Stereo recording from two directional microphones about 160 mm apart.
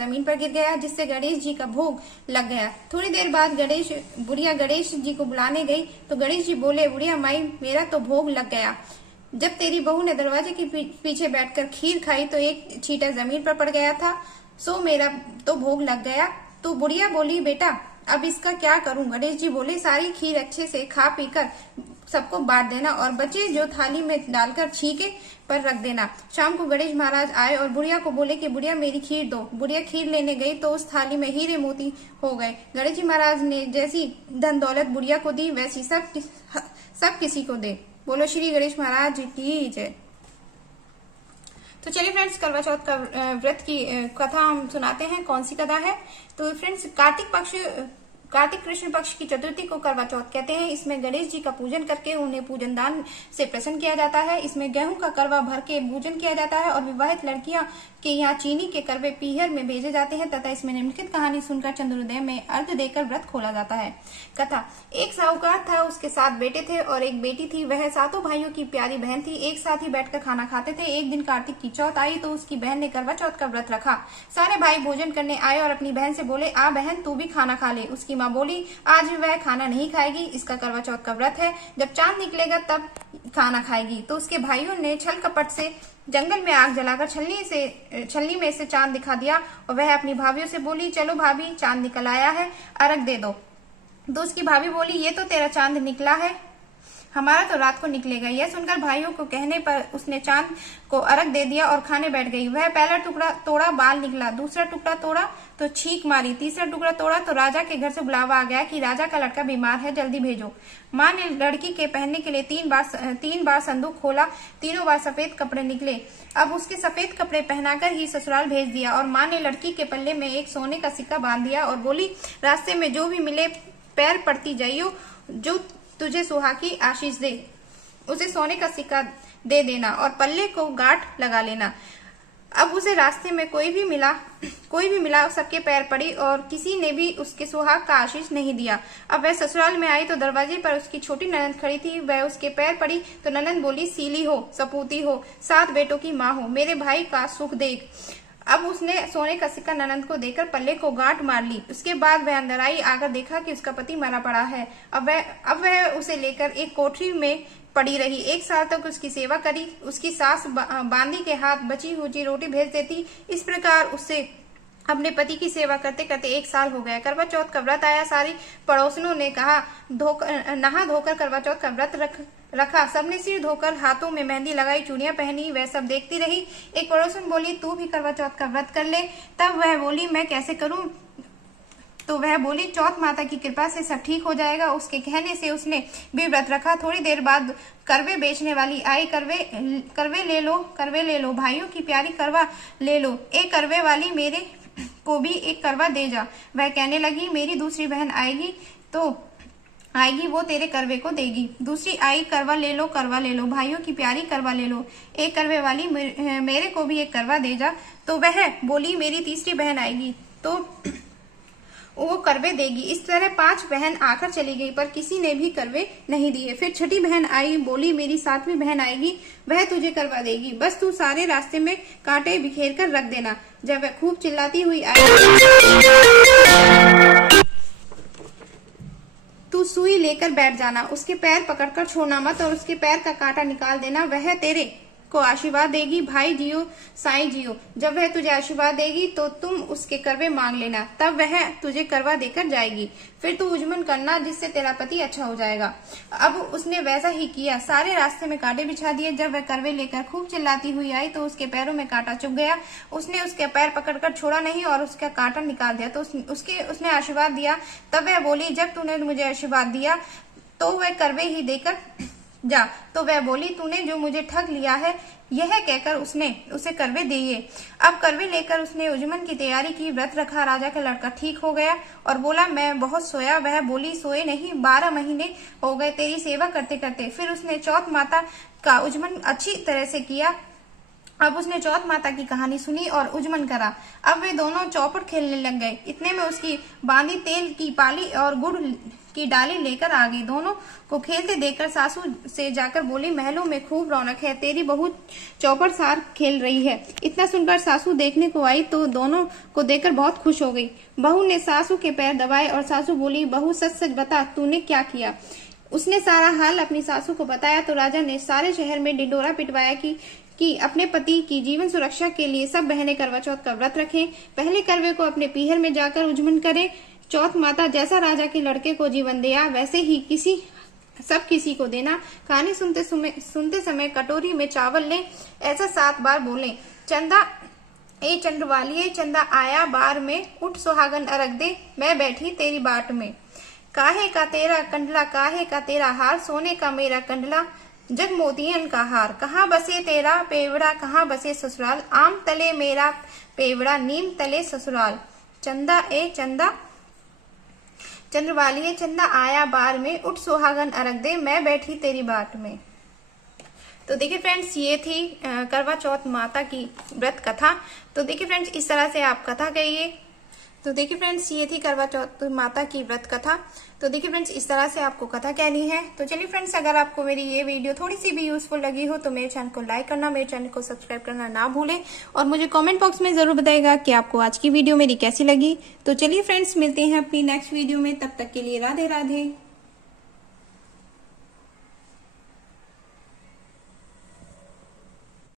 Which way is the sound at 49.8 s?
45° right (ahead or behind).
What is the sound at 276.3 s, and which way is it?
A woman's voice, 10° right (ahead or behind).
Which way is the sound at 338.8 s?
Centre (ahead or behind).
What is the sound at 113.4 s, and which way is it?
A woman's voice, 15° right (ahead or behind).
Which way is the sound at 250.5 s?
20° right (ahead or behind).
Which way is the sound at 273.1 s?
20° right (ahead or behind).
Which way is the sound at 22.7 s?
30° right (ahead or behind).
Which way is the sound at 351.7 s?
Centre (ahead or behind).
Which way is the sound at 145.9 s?
5° right (ahead or behind).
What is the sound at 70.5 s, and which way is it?
A woman's voice, 30° right (ahead or behind).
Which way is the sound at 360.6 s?
25° right (ahead or behind).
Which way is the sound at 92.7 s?
10° right (ahead or behind).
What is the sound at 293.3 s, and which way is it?
A woman's voice, 25° right (ahead or behind).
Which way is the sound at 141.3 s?
10° right (ahead or behind).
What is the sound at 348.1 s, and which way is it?
A woman's voice, 20° right (ahead or behind).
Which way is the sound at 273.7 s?
Centre (ahead or behind).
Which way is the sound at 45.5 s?
35° right (ahead or behind).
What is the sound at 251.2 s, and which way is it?
A woman's voice, 5° right (ahead or behind).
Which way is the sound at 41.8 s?
35° right (ahead or behind).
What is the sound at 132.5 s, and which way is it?
A woman's voice, 5° right (ahead or behind).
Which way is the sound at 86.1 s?
10° right (ahead or behind).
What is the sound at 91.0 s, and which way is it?
A woman's voice, 10° right (ahead or behind).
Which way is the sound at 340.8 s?
20° right (ahead or behind).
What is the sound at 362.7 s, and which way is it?
A woman's voice, 25° right (ahead or behind).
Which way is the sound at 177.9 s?
5° right (ahead or behind).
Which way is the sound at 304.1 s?
30° right (ahead or behind).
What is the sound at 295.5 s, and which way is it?
A woman's voice, 40° right (ahead or behind).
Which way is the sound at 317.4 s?
35° right (ahead or behind).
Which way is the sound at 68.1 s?
45° right (ahead or behind).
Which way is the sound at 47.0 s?
40° right (ahead or behind).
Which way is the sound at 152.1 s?
5° right (ahead or behind).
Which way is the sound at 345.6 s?
Centre (ahead or behind).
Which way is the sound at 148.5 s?
10° right (ahead or behind).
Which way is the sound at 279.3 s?
15° right (ahead or behind).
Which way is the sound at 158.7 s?
5° right (ahead or behind).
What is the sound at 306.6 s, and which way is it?
A woman's voice, 30° right (ahead or behind).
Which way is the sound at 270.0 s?
Centre (ahead or behind).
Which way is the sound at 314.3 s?
40° right (ahead or behind).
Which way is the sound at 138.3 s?
5° right (ahead or behind).